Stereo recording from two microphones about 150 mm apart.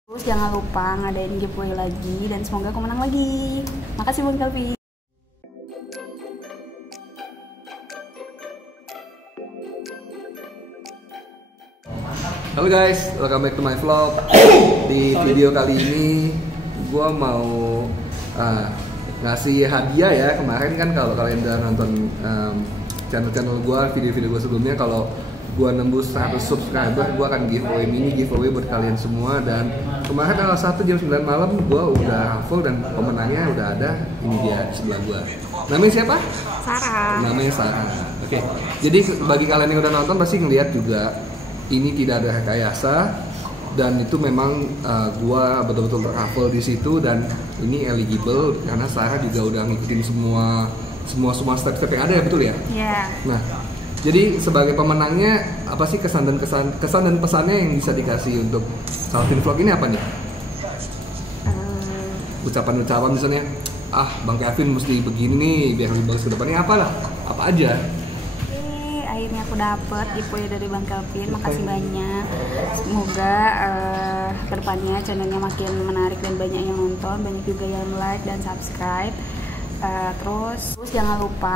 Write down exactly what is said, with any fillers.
Terus jangan lupa ngadain giveaway lagi dan semoga aku menang lagi. Makasih Bang Calvin. Halo guys, welcome back to my vlog. Di video kali ini gue mau uh, ngasih hadiah ya. Kemarin kan kalau kalian udah nonton um, channel-channel gue, video-video gue sebelumnya, kalau gue nembus seratus subscriber, gue akan giveaway mini giveaway buat kalian semua. Dan kemarin tanggal satu jam sembilan malam gue udah hafal dan pemenangnya udah ada. Ini dia sebelah gue. Namanya siapa? Sarah. Namanya Sarah. Oke. Okay. Jadi bagi kalian yang udah nonton pasti ngeliat juga ini tidak ada rekayasa dan itu memang uh, gue betul-betul terhafal di situ, dan ini eligible karena Sarah juga udah ngikutin semua semua semua step-step yang ada ya, betul ya? Iya. Yeah. Nah. Jadi sebagai pemenangnya, apa sih kesan dan kesan kesan dan pesannya yang bisa dikasih untuk Calvin Vlog ini apa nih? Uh, Ucapan-ucapan misalnya, ah Bang Calvin mesti begini nih biar lebih bagus ke depannya, apalah, apa aja? Oke, akhirnya aku dapet giveaway dari Bang Calvin, makasih banyak. Semoga uh, ke depannya channelnya makin menarik dan banyak yang nonton, banyak juga yang like dan subscribe. Uh, terus, terus jangan lupa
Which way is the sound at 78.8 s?
15° left (ahead or behind).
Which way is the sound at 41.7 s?
30° right (ahead or behind).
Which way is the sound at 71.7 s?
10° left (ahead or behind).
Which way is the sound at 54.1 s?
35° right (ahead or behind).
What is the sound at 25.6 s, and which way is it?
A man's voice, 25° right (ahead or behind).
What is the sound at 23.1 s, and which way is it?
A man's voice, 25° right (ahead or behind).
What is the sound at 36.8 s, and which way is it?
A woman's voice, 10° left (ahead or behind).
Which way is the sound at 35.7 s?
35° right (ahead or behind).